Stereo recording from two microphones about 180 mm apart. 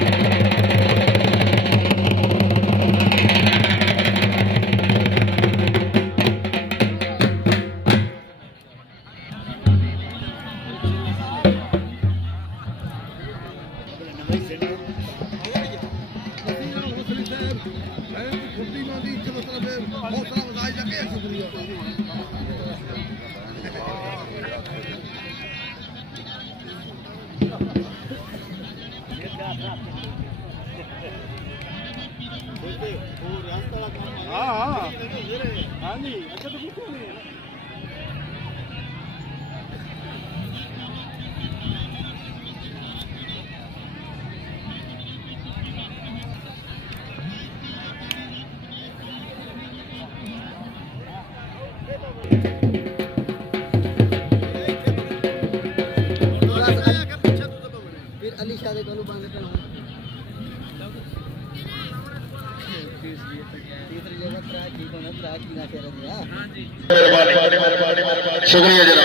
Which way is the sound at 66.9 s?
50° right (ahead or behind).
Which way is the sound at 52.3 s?
45° right (ahead or behind).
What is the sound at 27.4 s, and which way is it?
Run, 40° right (ahead or behind).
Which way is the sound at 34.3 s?
15° right (ahead or behind).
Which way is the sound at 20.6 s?
70° right (ahead or behind).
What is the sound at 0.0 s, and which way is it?
Music, 70° left (ahead or behind).